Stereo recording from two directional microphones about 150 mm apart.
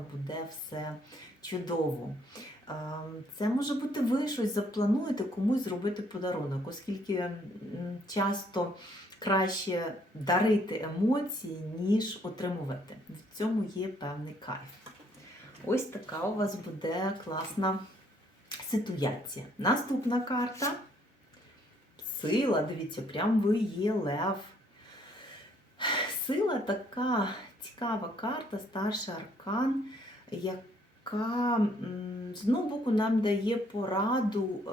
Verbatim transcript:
буде все чудово. Це може бути ви щось заплануєте комусь зробити подарунок, оскільки часто краще дарити емоції, ніж отримувати. В цьому є певний кайф. Ось така у вас буде класна ситуація. Наступна карта. Сила. Дивіться, прям ви є лев. Сила така цікава карта, старший аркан, яка з одного боку нам дає пораду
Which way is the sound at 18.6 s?
30° left (ahead or behind).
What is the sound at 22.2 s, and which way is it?
Speech, 30° left (ahead or behind).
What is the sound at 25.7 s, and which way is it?
Speech, 30° left (ahead or behind).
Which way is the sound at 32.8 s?
30° left (ahead or behind).